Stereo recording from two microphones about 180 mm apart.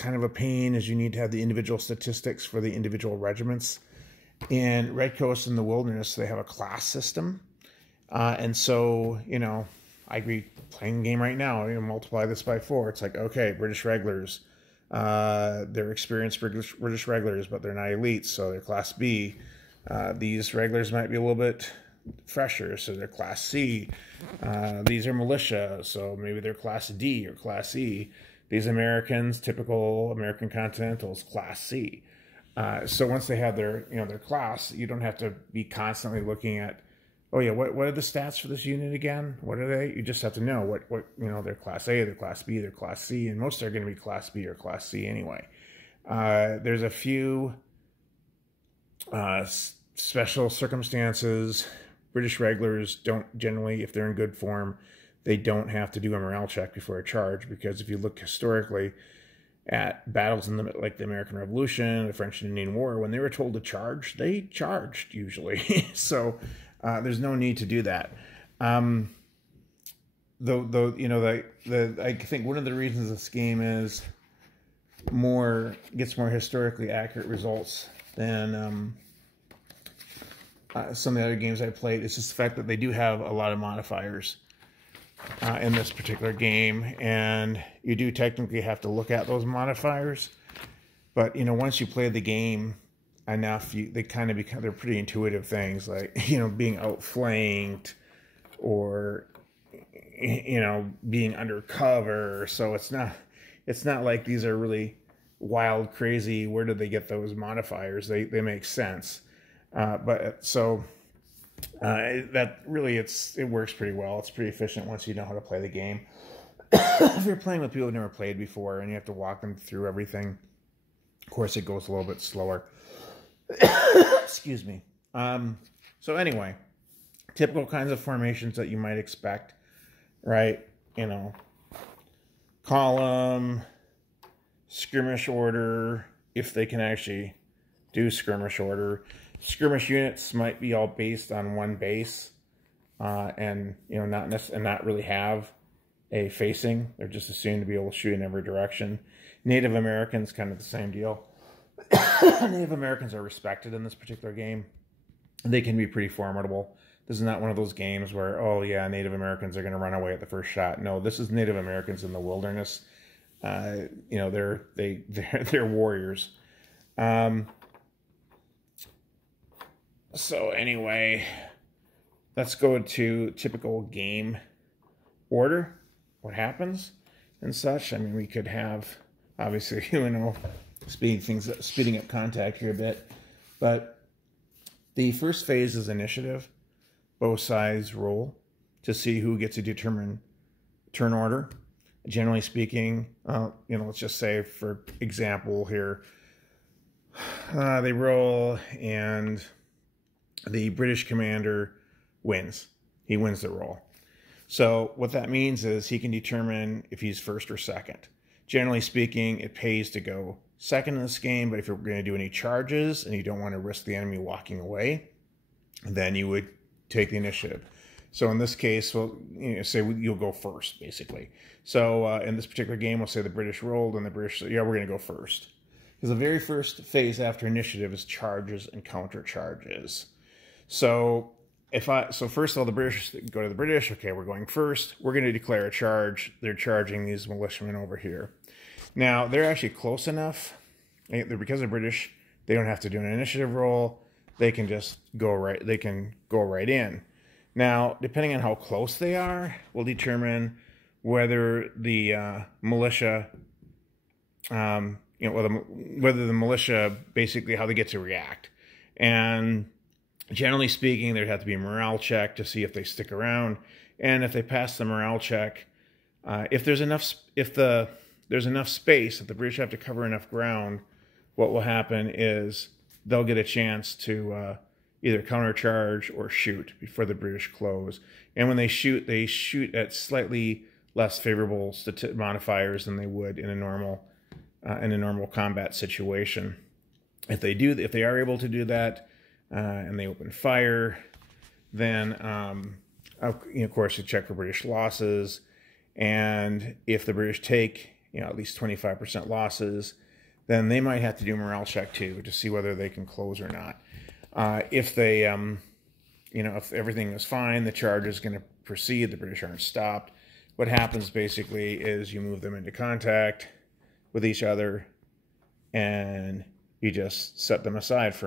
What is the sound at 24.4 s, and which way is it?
Speech, 10° right (ahead or behind).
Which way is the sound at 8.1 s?
5° right (ahead or behind).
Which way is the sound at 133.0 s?
5° right (ahead or behind).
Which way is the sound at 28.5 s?
10° right (ahead or behind).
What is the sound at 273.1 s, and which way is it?
Speech, 5° left (ahead or behind).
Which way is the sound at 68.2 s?
Centre (ahead or behind).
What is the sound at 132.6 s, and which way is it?
Mantra, centre (ahead or behind).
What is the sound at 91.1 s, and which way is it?
Speech, 5° right (ahead or behind).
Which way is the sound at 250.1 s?
15° right (ahead or behind).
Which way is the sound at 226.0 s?
20° right (ahead or behind).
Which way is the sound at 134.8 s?
Centre (ahead or behind).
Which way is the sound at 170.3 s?
5° right (ahead or behind).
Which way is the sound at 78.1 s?
15° right (ahead or behind).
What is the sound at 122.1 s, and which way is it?
Cough, 5° right (ahead or behind).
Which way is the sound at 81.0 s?
20° right (ahead or behind).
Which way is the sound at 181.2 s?
20° right (ahead or behind).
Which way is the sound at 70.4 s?
5° right (ahead or behind).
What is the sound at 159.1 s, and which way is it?
Speech, 10° right (ahead or behind).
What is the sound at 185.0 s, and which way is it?
Speech, 25° right (ahead or behind).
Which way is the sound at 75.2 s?
15° right (ahead or behind).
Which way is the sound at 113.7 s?
5° right (ahead or behind).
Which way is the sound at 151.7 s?
20° right (ahead or behind).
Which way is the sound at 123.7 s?
15° right (ahead or behind).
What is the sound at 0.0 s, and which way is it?
Speech, 10° right (ahead or behind).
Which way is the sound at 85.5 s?
10° right (ahead or behind).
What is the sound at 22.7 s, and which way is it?
Speech, 5° left (ahead or behind).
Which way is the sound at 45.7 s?
10° right (ahead or behind).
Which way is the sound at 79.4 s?
70° right (ahead or behind).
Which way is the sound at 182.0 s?
20° right (ahead or behind).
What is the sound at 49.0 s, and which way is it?
Speech, 10° right (ahead or behind).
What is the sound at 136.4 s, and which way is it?
Speech, centre (ahead or behind).